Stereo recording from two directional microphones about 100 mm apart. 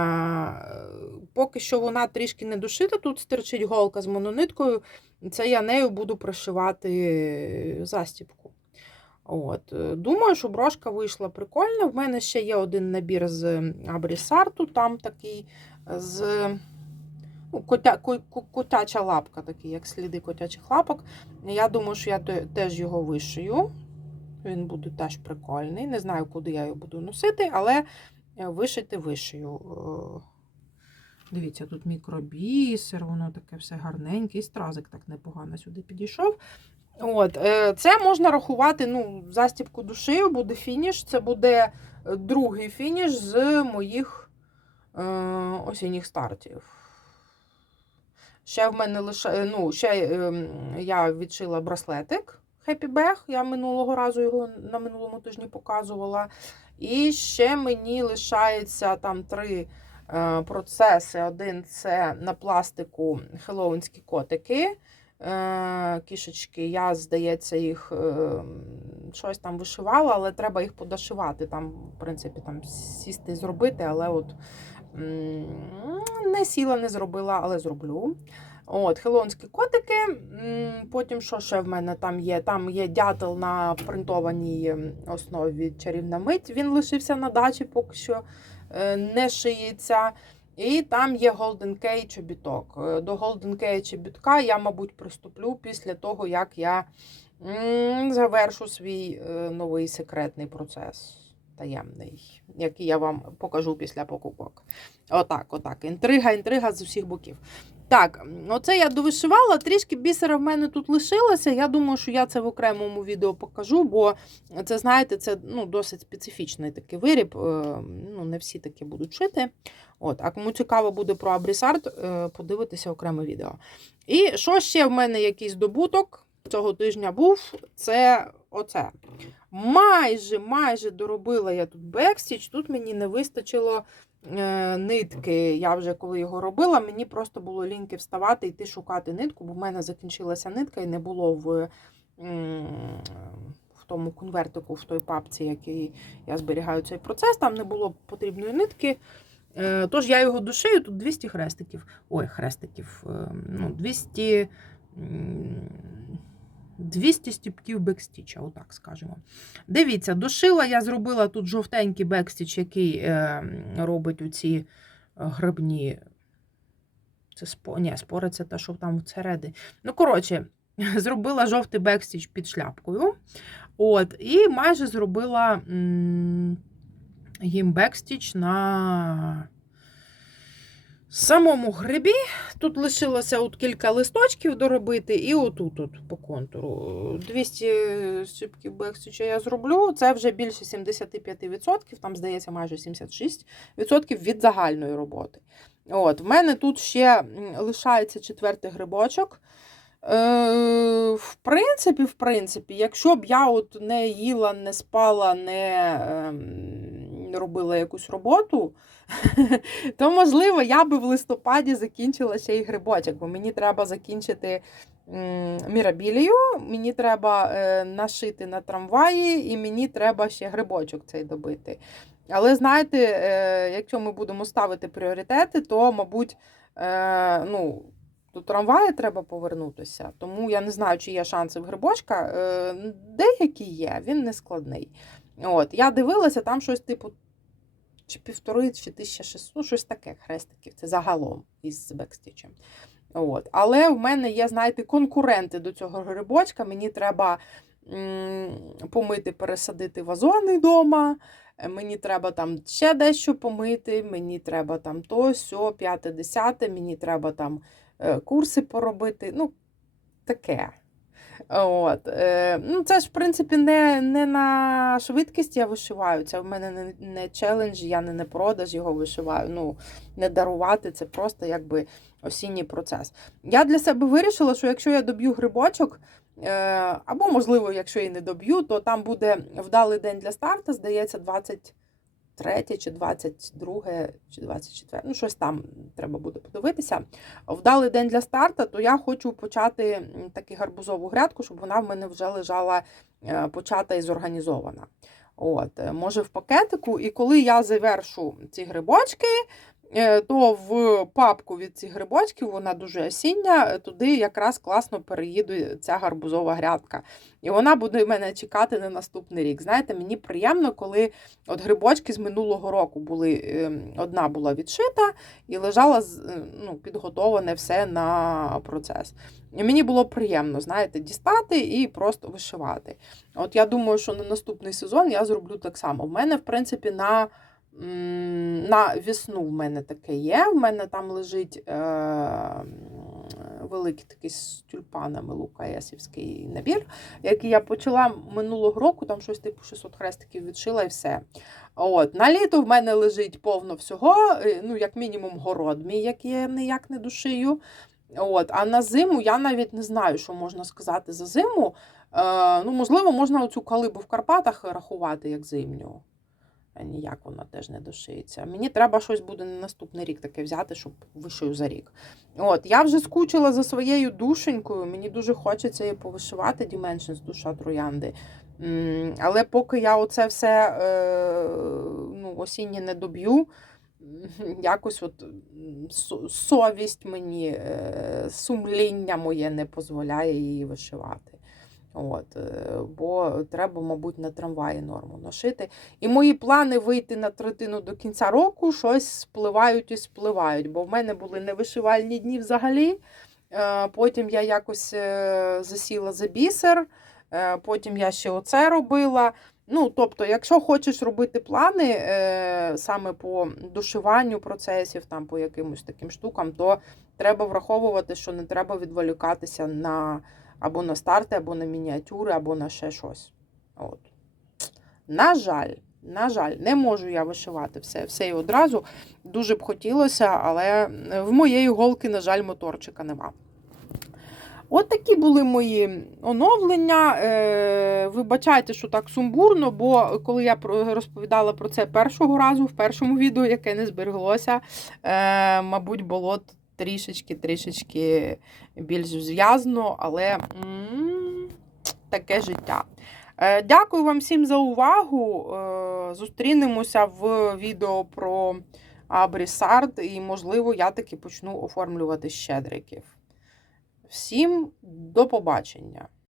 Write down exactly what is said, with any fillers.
Поки що вона трішки не дошита, тут стирчить голка з монониткою, це я нею буду прошивати застібку. От. Думаю, що брошка вийшла прикольна. В мене ще є один набір з абрісарту, там такий з ну, котя, котяча лапка, такий, як сліди котячих лапок. Я думаю, що я теж його вишию. Він буде теж прикольний. Не знаю, куди я його буду носити, але вишити вишию. Дивіться, тут мікробісер, воно таке все гарненьке, і стразик так непогано сюди підійшов. От, це можна рахувати, ну, застібку душею, буде фініш, це буде другий фініш з моїх е, осінніх стартів. Ще в мене лише, ну, ще е, я відшила браслетик Happy Bag, я минулого разу його на минулому тижні показувала. І ще мені лишається там три е, процеси. Один це на пластику хеллоуінські котики. Кішечки, я, здається, їх щось там вишивала, але треба їх подошивати, там, в принципі, там сісти і зробити, але от не сіла, не зробила, але зроблю. От, хеллоуінські котики, потім що ще в мене там є? Там є дятел на принтованій основі Чарівна мить, він лишився на дачі, поки що не шиється. І там є Golden Key чобіток. До Golden Key чобітка я, мабуть, приступлю після того, як я завершу свій новий секретний процес, таємний, який я вам покажу після покупок. Отак, отак. Інтрига, інтрига з усіх боків. Так, оце я довишивала, трішки бісера в мене тут лишилося. Я думаю, що я це в окремому відео покажу, бо це, знаєте, це ну, досить специфічний такий виріб. Ну, не всі такі будуть шити. От, а кому цікаво буде про абрісарт, подивитися окреме відео. І що ще в мене якийсь здобуток цього тижня був, це оце. Майже, майже доробила я тут бекстіч, тут мені не вистачило е, нитки. Я вже коли його робила, мені просто було ліньки вставати, йти шукати нитку, бо в мене закінчилася нитка і не було в, м, в тому конвертику, в той папці, який я зберігаю цей процес, там не було потрібної нитки. Е, тож я його дошию, тут двісті хрестиків, ой, хрестиків, е, ну, двісті... двісті стіпків бекстіча, отак скажемо. Дивіться, дошила, я зробила тут жовтенький бекстіч, який е, робить оці грибні, це спо, ні, спори це те, що там всереди. Ну, коротше, зробила жовтий бекстіч під шляпкою. От, і майже зробила м, їм бекстіч на самому грибі. Тут лишилося от кілька листочків доробити, і отут от по контуру. двісті стіпків бекстіча я зроблю. Це вже більше сімдесят п'ять відсотків, там, здається, майже сімдесят шість відсотків від загальної роботи. От, в мене тут ще лишається четвертий грибочок. Е, в принципі, в принципі, якщо б я от не їла, не спала, не е, робила якусь роботу, то, можливо, я би в листопаді закінчила ще й грибочок, бо мені треба закінчити мірабілію, мені треба е, нашити на трамваї, і мені треба ще грибочок цей добити. Але, знаєте, е, якщо ми будемо ставити пріоритети, то, мабуть, е, ну, до трамваю треба повернутися, тому я не знаю, чи є шанси в грибочка. Деякі є, він не складний. От, я дивилася, там щось типу чи півтори, чи тисяча шістсот, ну, щось таке хрестиків, це загалом із бекстічем. От. Але в мене є, знаєте, конкуренти до цього грибочка, мені треба м- помити, пересадити вазони вдома, мені треба там ще дещо помити, мені треба там то, сьо, п'яте, десяте, мені треба там е- курси поробити, ну, таке. От. Е, ну, це ж, в принципі, не, не на швидкість я вишиваю, це в мене не, не челендж, я не на продаж його вишиваю, ну, не дарувати, це просто, якби, осінній процес. Я для себе вирішила, що якщо я доб'ю грибочок, е, або, можливо, якщо я не доб'ю, то там буде вдалий день для старту, здається, двадцять третє чи двадцять друге чи двадцять четверте, ну, щось там треба буде подивитися. Вдалий день для старту, то я хочу почати таку гарбузову грядку, щоб вона в мене вже лежала почата і зорганізована. От, може в пакетику, і коли я завершу ці грибочки, то в папку від цих грибочків, вона дуже осіння, туди якраз класно переїде ця гарбузова грядка. І вона буде мене чекати на наступний рік. Знаєте, мені приємно, коли от грибочки з минулого року були, одна була відшита і лежала, ну, підготоване все на процес. І мені було приємно, знаєте, дістати і просто вишивати. От я думаю, що на наступний сезон я зроблю так само. В мене, в принципі, на На весну в мене таке є, в мене там лежить е, великий такий з тюльпанами лукаєсівський набір, який я почала минулого року, там щось типу шістсот хрестиків відшила і все. От, на літо в мене лежить повно всього, ну як мінімум город мій, який я ніяк не душию. От, а на зиму я навіть не знаю, що можна сказати за зиму. Е, ну, можливо, можна оцю калибу в Карпатах рахувати як зимню. Ніяк вона теж не дошиється. Мені треба щось буде на наступний рік таке взяти, щоб вишию за рік. От, я вже скучила за своєю душенькою, мені дуже хочеться її повишивати, Dimensions, душа троянди. Але поки я оце все е, ну, осіннє не доб'ю, якось от совість мені, е, сумління моє не дозволяє її вишивати. От, бо треба, мабуть, на трамваї норму ношити. І мої плани вийти на третину до кінця року щось спливають і спливають. Бо в мене були невишивальні дні взагалі. Потім я якось засіла за бісер. Потім я ще оце робила. Ну, тобто, якщо хочеш робити плани е, саме по дошиванню процесів, там, по якимось таким штукам, то треба враховувати, що не треба відволікатися на або на старти, або на мініатюри, або на ще щось. От. На жаль, на жаль, не можу я вишивати все, все і одразу. Дуже б хотілося, але в моєї голки, на жаль, моторчика нема. От такі були мої оновлення. Вибачайте, що так сумбурно, бо коли я розповідала про це першого разу, в першому відео, яке не збереглося, мабуть, було трішечки-трішечки більш зв'язано, але м-м, таке життя. Дякую вам всім за увагу. Зустрінемося в відео про Абрісард і, можливо, я таки почну оформлювати щедриків. Всім до побачення!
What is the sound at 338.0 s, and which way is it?
Speech, 10° left (ahead or behind).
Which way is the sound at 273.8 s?
15° left (ahead or behind).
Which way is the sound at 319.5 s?
10° left (ahead or behind).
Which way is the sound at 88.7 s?
15° left (ahead or behind).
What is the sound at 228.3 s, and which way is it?
Speech, 20° left (ahead or behind).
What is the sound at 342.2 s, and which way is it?
Speech, 5° left (ahead or behind).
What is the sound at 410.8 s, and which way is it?
Speech, 20° left (ahead or behind).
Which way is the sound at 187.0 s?
10° left (ahead or behind).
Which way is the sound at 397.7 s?
5° left (ahead or behind).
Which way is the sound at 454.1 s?
5° left (ahead or behind).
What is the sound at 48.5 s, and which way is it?
A woman's voice, 15° left (ahead or behind).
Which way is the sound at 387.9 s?
15° left (ahead or behind).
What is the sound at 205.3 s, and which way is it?
Speech, 20° left (ahead or behind).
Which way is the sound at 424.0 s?
15° left (ahead or behind).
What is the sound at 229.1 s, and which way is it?
A woman's voice, 30° left (ahead or behind).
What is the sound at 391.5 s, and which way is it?
Speech, centre (ahead or behind).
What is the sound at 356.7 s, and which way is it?
Speech, 10° left (ahead or behind).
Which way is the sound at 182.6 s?
10° left (ahead or behind).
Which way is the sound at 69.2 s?
15° left (ahead or behind).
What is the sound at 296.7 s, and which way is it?
Speech, 10° left (ahead or behind).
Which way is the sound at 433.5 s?
10° left (ahead or behind).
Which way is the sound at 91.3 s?
10° left (ahead or behind).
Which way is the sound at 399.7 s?
10° left (ahead or behind).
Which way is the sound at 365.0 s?
25° left (ahead or behind).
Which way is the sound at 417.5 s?
5° left (ahead or behind).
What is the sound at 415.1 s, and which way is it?
A woman's voice, 10° left (ahead or behind).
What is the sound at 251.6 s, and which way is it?
Speech, 10° left (ahead or behind).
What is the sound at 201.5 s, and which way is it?
Speech, 20° left (ahead or behind).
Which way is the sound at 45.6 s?
20° left (ahead or behind).